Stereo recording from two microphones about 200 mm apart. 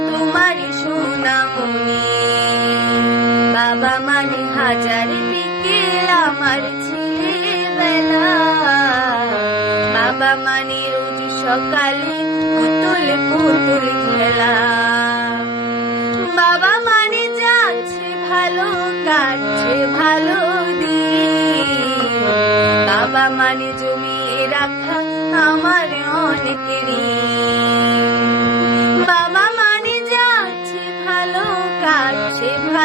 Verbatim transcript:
তোমারই সোনামণি। বাবা মানে হাজার বিকেল আমার ছেলেবেলা, বাবা মানে রোজ সকালে পুতুল পুতুল খেলা। বাবা মানে যাচ্ছে ভালো কাটছে ভালো দিন, বাবা মানে জমিয়ে রাখা আমার অনেক ঋণ। বাবা মানে যাচ্ছে ভালো কাটছে ভালো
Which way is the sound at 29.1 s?
10° left (ahead or behind).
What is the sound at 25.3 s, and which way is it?
Music, 15° left (ahead or behind).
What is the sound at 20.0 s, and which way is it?
Music, 10° left (ahead or behind).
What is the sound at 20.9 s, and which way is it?
Music, 15° right (ahead or behind).